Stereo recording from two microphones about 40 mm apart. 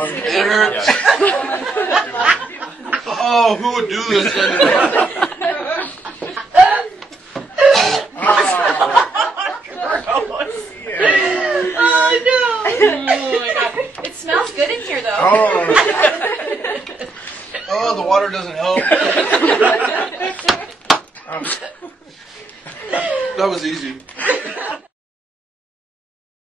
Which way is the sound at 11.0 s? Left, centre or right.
Right.